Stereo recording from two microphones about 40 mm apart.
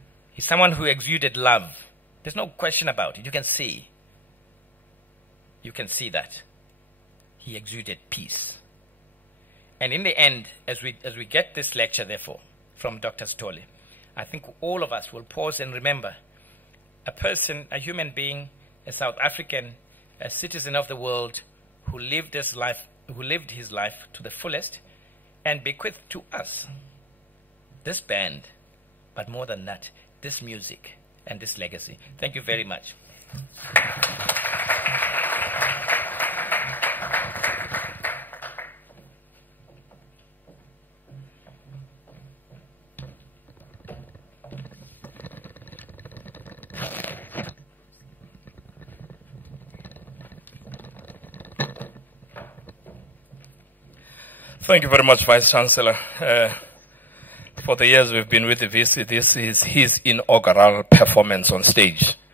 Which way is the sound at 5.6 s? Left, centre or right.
Left.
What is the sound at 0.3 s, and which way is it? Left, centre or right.
A man's voice, left.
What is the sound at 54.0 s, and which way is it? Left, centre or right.
A man's voice, left.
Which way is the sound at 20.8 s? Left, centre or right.
Left.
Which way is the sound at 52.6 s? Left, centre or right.
Left.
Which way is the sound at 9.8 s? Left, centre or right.
Left.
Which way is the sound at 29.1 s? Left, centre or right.
Left.